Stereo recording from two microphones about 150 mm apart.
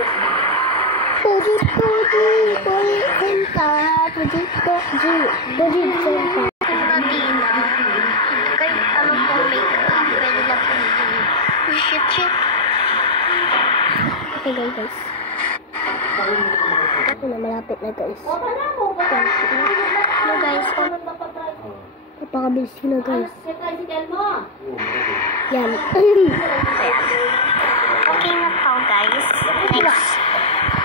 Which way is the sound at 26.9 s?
40° left (ahead or behind).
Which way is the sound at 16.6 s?
30° left (ahead or behind).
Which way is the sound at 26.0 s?
5° left (ahead or behind).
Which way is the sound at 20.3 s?
35° left (ahead or behind).